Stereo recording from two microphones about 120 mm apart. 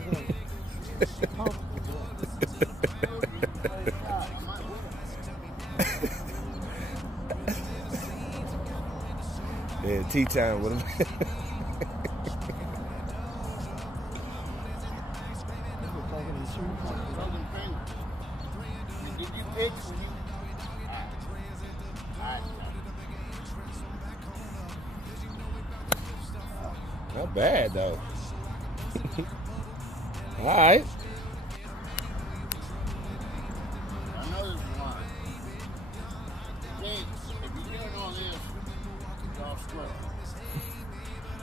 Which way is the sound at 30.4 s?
65° right (ahead or behind).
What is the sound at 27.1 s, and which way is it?
Speech, 90° right.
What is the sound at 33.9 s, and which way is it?
Music, centre (ahead or behind).